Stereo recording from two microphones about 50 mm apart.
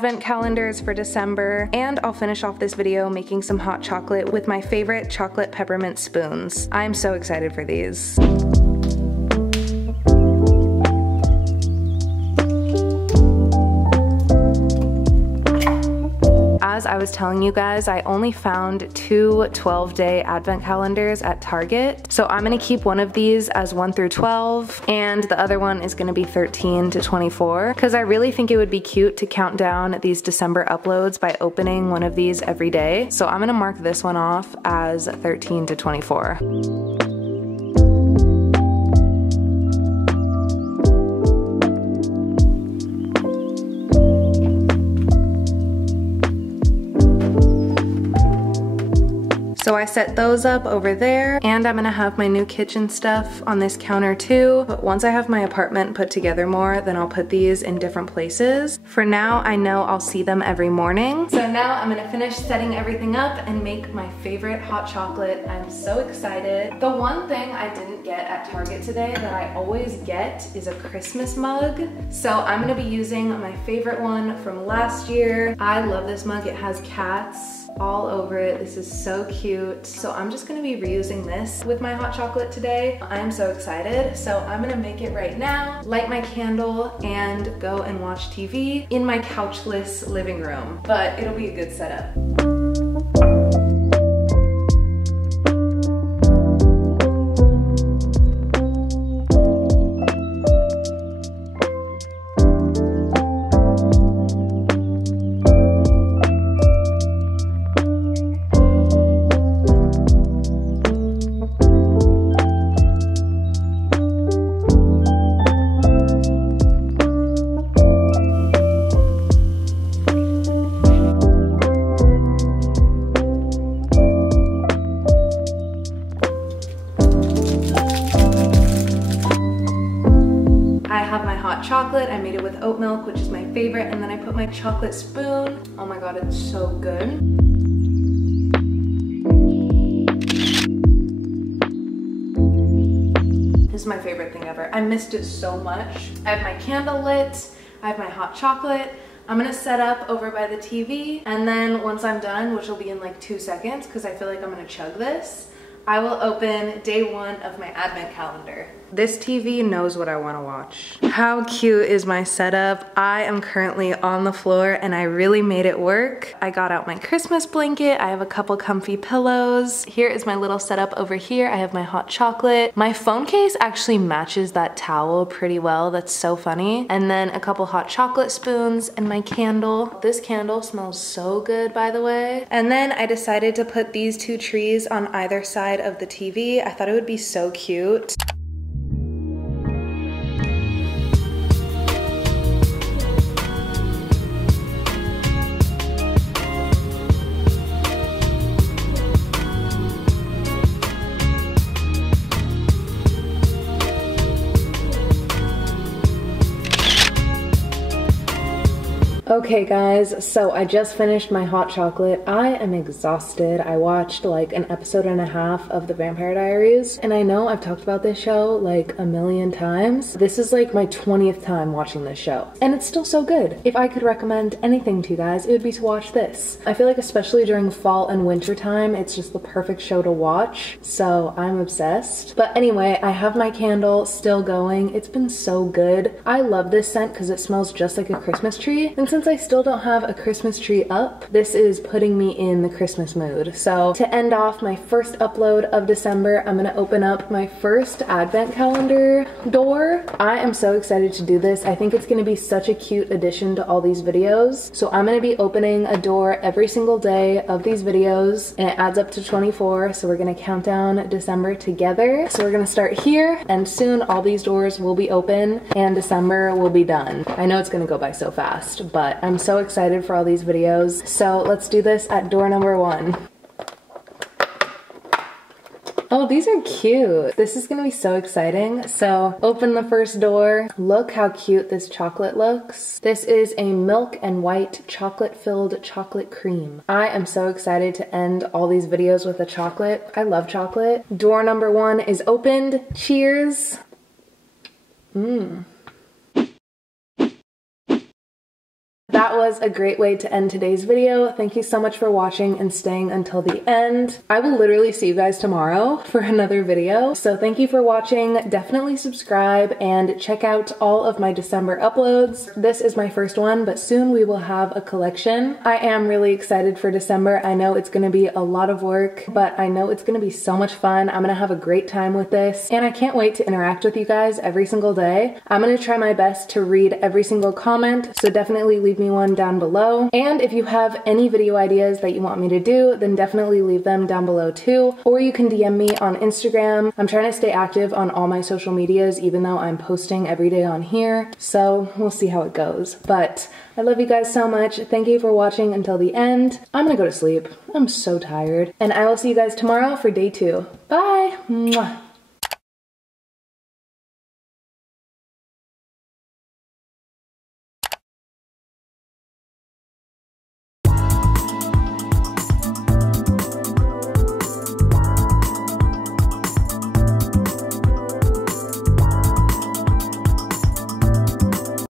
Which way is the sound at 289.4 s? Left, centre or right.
Right.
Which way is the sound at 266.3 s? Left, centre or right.
Centre.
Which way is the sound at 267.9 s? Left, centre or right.
Centre.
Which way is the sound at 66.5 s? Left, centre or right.
Right.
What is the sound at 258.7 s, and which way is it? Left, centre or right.
Speech, centre.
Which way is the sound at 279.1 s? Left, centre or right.
Centre.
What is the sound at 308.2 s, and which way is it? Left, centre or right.
Speech, centre.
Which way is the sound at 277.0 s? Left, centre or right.
Centre.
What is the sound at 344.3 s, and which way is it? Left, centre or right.
Speech, centre.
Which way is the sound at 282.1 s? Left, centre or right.
Centre.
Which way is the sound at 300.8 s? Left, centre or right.
Centre.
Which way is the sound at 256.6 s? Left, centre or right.
Right.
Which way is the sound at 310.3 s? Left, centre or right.
Right.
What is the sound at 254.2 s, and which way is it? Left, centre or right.
Speech, centre.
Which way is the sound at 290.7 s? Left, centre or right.
Right.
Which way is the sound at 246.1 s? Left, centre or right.
Centre.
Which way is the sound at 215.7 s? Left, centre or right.
Centre.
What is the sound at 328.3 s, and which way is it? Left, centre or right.
A woman's voice, centre.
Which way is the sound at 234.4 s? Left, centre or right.
Centre.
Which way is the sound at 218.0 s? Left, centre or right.
Right.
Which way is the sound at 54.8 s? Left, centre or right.
Centre.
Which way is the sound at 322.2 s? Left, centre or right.
Right.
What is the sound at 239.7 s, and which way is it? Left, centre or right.
Speech, centre.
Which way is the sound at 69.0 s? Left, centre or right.
Right.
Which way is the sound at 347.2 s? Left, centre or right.
Centre.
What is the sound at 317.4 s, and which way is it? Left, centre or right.
Speech, centre.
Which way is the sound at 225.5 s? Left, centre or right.
Centre.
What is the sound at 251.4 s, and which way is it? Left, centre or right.
A woman's voice, right.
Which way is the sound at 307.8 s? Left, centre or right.
Centre.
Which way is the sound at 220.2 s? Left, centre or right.
Right.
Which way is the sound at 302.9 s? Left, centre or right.
Centre.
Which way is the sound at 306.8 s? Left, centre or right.
Centre.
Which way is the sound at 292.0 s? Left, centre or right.
Centre.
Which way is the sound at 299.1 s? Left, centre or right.
Centre.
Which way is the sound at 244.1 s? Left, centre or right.
Centre.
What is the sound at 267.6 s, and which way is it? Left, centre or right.
Speech, centre.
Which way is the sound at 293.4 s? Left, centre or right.
Right.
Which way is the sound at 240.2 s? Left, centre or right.
Right.